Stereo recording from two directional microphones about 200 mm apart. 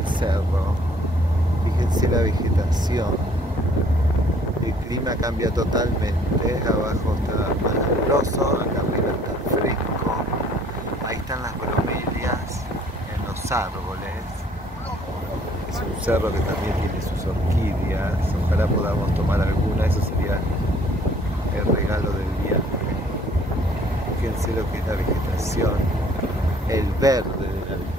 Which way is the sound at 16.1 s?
5° right (ahead or behind).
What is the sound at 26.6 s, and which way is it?
Speech, 15° right (ahead or behind).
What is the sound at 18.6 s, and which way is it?
Speech, 10° right (ahead or behind).